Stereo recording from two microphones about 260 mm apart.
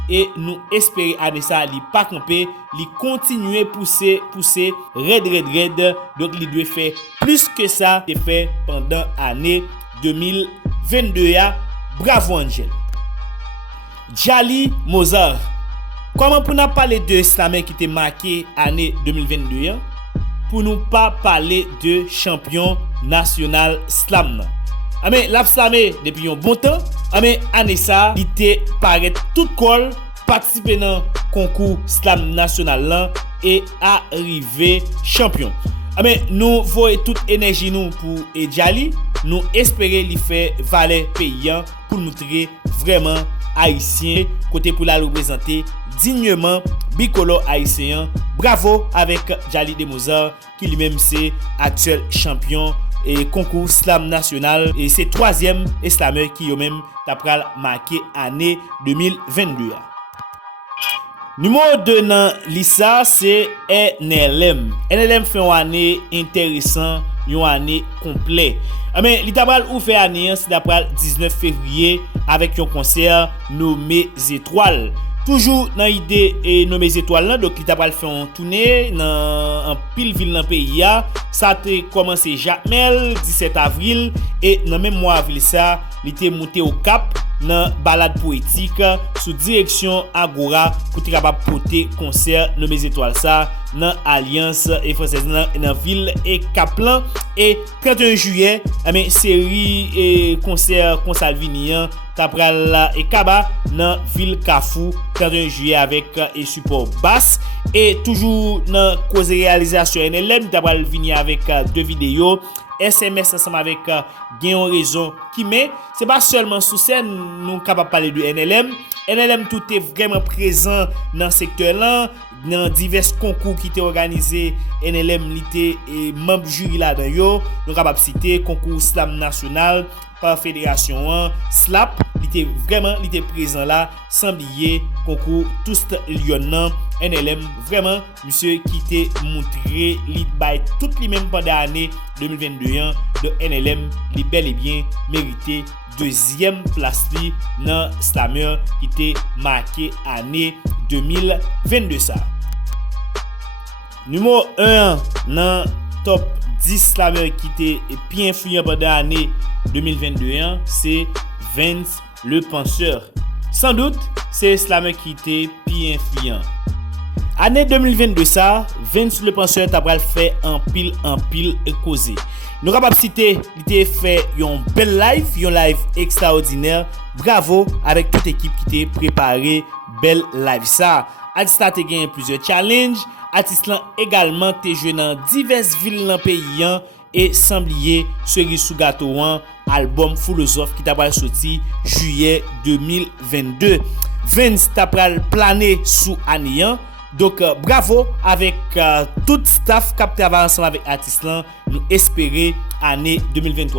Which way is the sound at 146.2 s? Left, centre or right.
Right.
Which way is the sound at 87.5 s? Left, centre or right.
Right.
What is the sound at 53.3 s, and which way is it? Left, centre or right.
Music, right.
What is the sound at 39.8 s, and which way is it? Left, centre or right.
Speech, right.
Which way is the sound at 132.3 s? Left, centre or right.
Right.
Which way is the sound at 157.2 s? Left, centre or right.
Right.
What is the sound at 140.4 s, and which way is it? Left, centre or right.
Music, right.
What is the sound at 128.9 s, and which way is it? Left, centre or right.
Music, right.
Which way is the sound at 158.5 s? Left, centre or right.
Right.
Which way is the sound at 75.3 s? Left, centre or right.
Right.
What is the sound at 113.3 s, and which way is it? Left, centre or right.
Speech, right.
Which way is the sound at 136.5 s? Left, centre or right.
Right.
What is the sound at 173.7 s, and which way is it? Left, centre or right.
Music, right.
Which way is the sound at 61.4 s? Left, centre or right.
Right.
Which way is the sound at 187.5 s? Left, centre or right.
Right.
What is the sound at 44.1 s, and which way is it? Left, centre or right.
Music, right.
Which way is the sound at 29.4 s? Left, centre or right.
Right.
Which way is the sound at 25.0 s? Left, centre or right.
Right.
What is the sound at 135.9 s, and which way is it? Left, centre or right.
Music, right.